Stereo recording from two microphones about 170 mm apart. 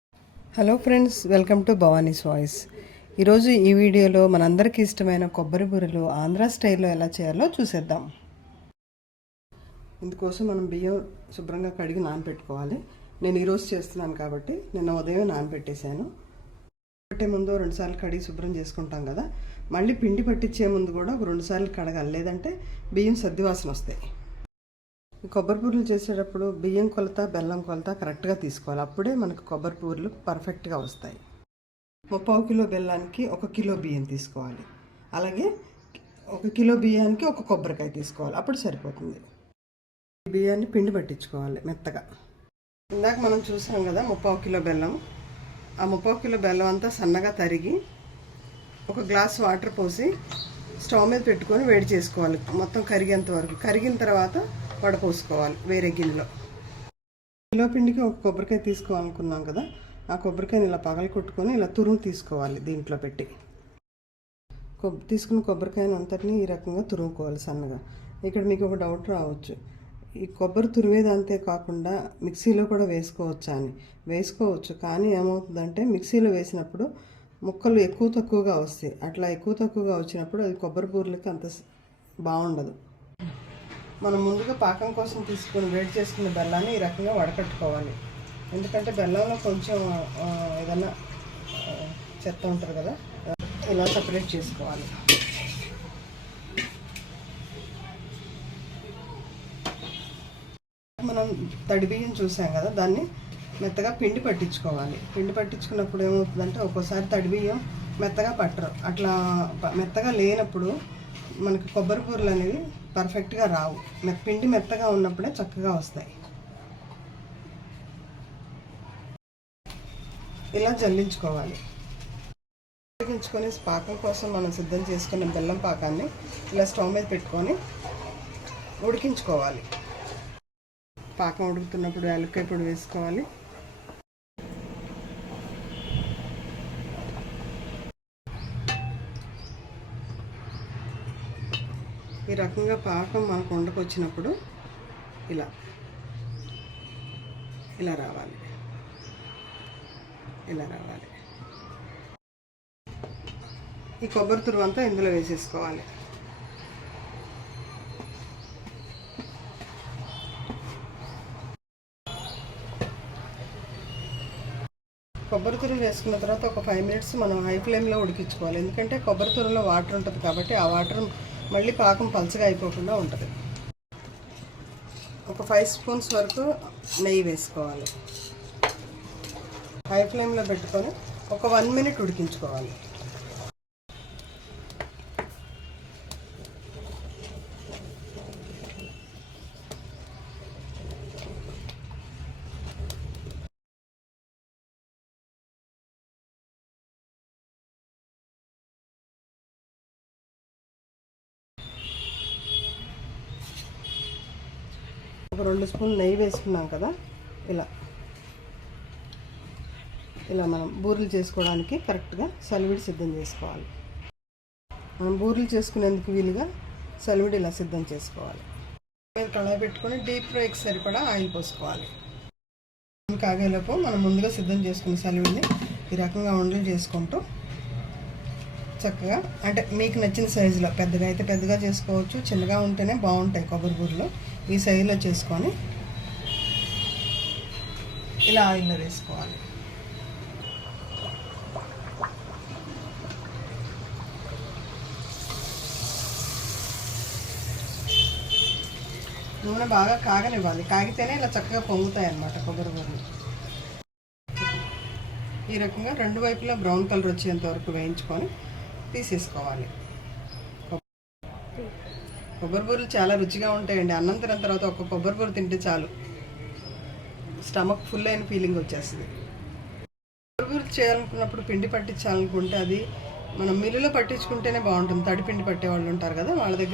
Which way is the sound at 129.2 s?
40° right (ahead or behind).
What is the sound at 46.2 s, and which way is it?
Speech, 90° right.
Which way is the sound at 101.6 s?
40° right (ahead or behind).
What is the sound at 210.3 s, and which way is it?
Speech, 50° left (ahead or behind).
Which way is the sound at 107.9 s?
40° right (ahead or behind).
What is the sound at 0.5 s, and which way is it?
Speech, 65° left (ahead or behind).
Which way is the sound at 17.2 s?
45° right (ahead or behind).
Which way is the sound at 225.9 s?
45° right (ahead or behind).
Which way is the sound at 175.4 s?
30° right (ahead or behind).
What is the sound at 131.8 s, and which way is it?
Speech, 55° right (ahead or behind).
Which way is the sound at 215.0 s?
50° left (ahead or behind).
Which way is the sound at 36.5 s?
40° right (ahead or behind).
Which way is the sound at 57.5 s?
35° right (ahead or behind).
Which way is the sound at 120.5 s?
40° right (ahead or behind).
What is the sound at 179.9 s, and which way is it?
Speech, 35° right (ahead or behind).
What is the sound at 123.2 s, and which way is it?
Speech, 40° right (ahead or behind).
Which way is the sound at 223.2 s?
50° right (ahead or behind).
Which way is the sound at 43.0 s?
90° right.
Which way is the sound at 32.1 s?
35° right (ahead or behind).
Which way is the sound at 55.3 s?
90° right.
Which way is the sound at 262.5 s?
55° right (ahead or behind).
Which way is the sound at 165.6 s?
45° right (ahead or behind).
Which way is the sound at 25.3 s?
30° right (ahead or behind).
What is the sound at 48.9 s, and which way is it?
Speech, 90° right.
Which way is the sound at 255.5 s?
60° right (ahead or behind).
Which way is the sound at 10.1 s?
35° right (ahead or behind).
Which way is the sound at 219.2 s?
50° right (ahead or behind).